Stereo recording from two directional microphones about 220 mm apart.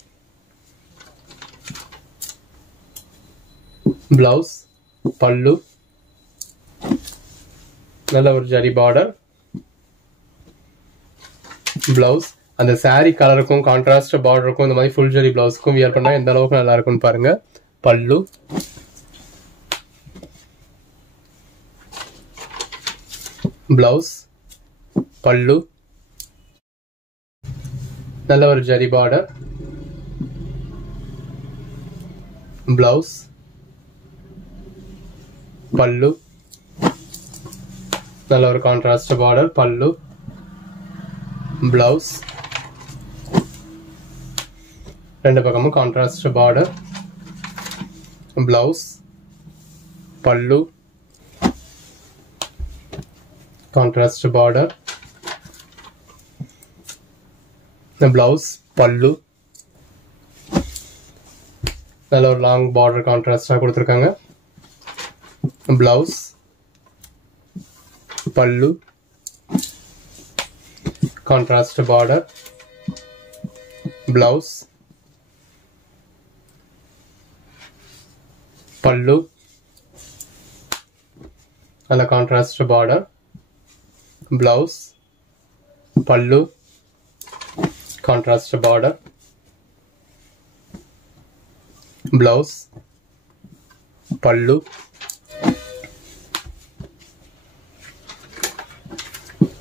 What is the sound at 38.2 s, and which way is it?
Speech, 50° right (ahead or behind).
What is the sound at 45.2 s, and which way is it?
Speech, 50° right (ahead or behind).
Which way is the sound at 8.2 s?
50° right (ahead or behind).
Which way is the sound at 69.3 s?
45° right (ahead or behind).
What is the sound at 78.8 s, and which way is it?
Speech, 50° right (ahead or behind).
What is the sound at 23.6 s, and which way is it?
Speech, 45° right (ahead or behind).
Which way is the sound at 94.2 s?
50° right (ahead or behind).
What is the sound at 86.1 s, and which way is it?
Speech, 50° right (ahead or behind).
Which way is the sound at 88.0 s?
50° right (ahead or behind).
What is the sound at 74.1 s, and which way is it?
Speech, 50° right (ahead or behind).